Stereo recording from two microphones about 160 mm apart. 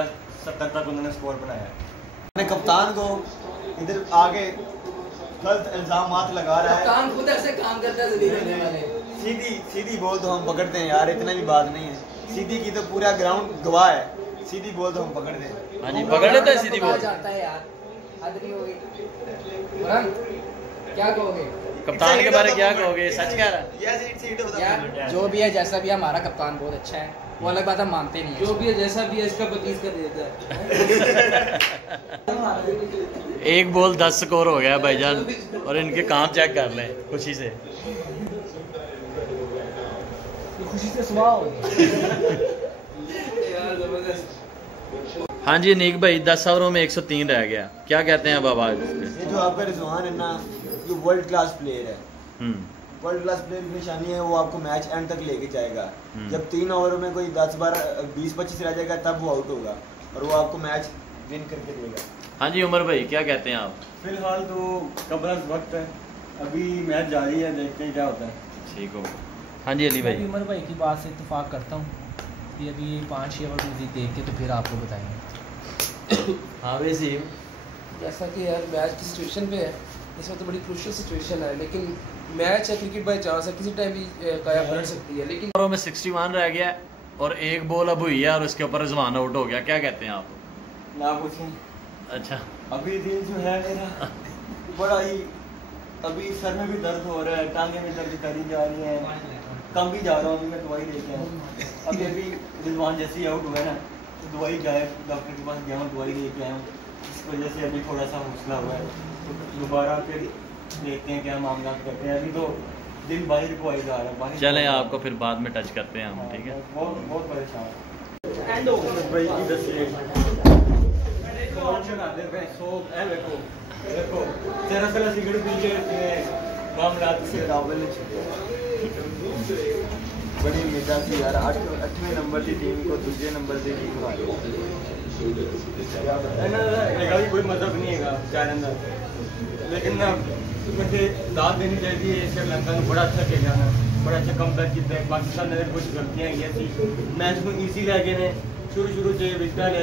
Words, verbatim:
सत्तर तक उन्होंने स्कोर बनाया। अपने कप्तान को इधर आगे गलत इल्जामात लगा रहा है। कप्तान खुद ऐसे काम करता है। सीधी सीधी बोल तो हम पकड़ते हैं यार, इतना भी बात नहीं है। सीधी की तो पूरा ग्राउंड गवाह है, सीधी बोल तो हम पकड़ते हैं। हाँ जी पकड़ लेते हैं सीधी बोल जाता है यार, आदमी हो गई। क्या कहोगे कप्तान के बारे क्या कहोगे? सच कह रहा है जो भी है जैसा भी है, हमारा कप्तान बहुत अच्छा है, वो अलग बात हम मानते नहीं है। जो भी है जैसा भी है इसका बत्तीस का देता है। एक बॉल दस स्कोर हो गया भाईजान, और इनके काम चेक कर लें खुशी से, खुशी से सुनाओ। हाँ जी अनीक भाई, दस ओवरों में एक सौ तीन रह गया, क्या कहते हैं अब आवाज? ये जो आपका रिजवान है ना, जो वर्ल्ड क्लास प्लेयर है, वर्ल्ड क्लास प्लेयर की निशानी है, वो आपको मैच एंड तक लेके जाएगा। जब तीन ओवरों में कोई दस बारह बीस पच्चीस रह जाएगा तब वो आउट होगा, और वो आपको मैच विन करके देगा। हाँ जी उमर भाई क्या कहते हैं आप? फिलहाल तो कब्रस वक्त है, अभी मैच जारी है, देखते हैं क्या होता है। ठीक हो। हाँ जी अली भाई। उमर भाई की बात से इत्तेफाक करता हूँ, अभी पाँच छः ओवर मजीद देख के तो फिर आपको बताएंगे। हाँ वैसे जैसा कि यार मैच की सिचुएशन पे है, इस वक्त तो बड़ी क्रूशियल सिचुएशन है, लेकिन मैच है, क्रिकेट बाय चांस है, किसी टाइम भी काया पलट सकती है। लेकिन ओवरों में इकसठ रह गया और एक बॉल अब हुई है और उसके ऊपर रिजवान आउट हो गया, क्या कहते हैं आप? ना पूछें। अच्छा अभी दिन जो है मेरा बड़ा ही, अभी सर में भी दर्द हो रहा है, टांगे में दर्द करी जा रही है, कम भी जा रहा हूँ मैं दवाई लेके आया। अभी अभी रिजवान जैसे ही आउट हुआ ना तो दवाई जाए डॉक्टर के पास गया हूँ, दवाई लेके आया हूँ, इस वजह से अभी थोड़ा सा हौसला हुआ है। तो दोबारा फिर देखते हैं क्या मामला करते हैं। अभी तो दिन बाहर को आई जा रहा है। चलें आपको फिर बाद में टच करते हैं हम, ठीक है? बहुत बहुत परेशान बड़ी उम्मीद थी यार, अठवें नंबर की टीम को दूसरे नंबर से टीम कोई मतलब नहीं है चार अंदर, लेकिन ना मुझे दाद देनी चाहिए। श्रीलंका ने बड़ा अच्छा खेला ना, बड़ा अच्छा कम बैक किया। पाकिस्तान ने कुछ गलतियाँ की थी, मैच को ईजी रह गए, शुरू शुरू से विकेट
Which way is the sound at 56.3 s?
20° left (ahead or behind).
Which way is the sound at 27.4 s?
10° right (ahead or behind).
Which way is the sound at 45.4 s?
Centre (ahead or behind).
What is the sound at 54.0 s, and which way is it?
A man's voice, 15° left (ahead or behind).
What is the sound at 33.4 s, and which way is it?
A man's voice, centre (ahead or behind).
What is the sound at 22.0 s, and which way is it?
A man's voice, centre (ahead or behind).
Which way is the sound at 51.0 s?
10° left (ahead or behind).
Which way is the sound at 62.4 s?
5° left (ahead or behind).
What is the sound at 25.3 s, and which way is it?
A man's voice, 5° left (ahead or behind).